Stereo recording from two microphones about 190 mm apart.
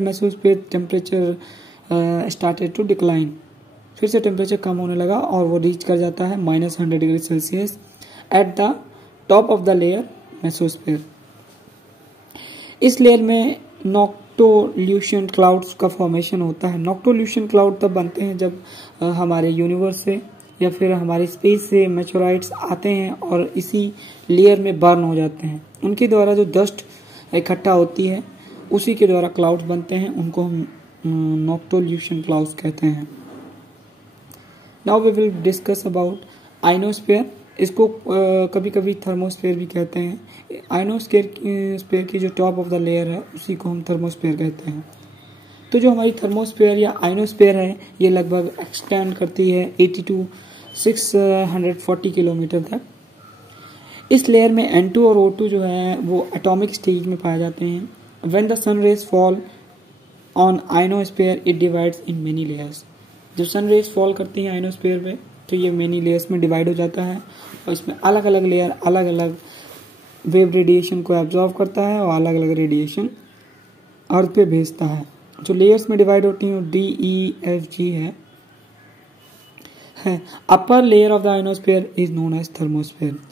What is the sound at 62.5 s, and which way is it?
Speech, 20° right (ahead or behind).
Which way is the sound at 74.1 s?
20° right (ahead or behind).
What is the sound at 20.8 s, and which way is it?
Speech, 15° right (ahead or behind).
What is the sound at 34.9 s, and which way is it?
Speech, 15° right (ahead or behind).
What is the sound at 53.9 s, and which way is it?
Speech, 25° right (ahead or behind).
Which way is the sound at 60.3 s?
20° right (ahead or behind).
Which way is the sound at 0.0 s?
15° right (ahead or behind).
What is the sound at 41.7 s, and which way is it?
Speech, 15° right (ahead or behind).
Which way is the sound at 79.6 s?
20° right (ahead or behind).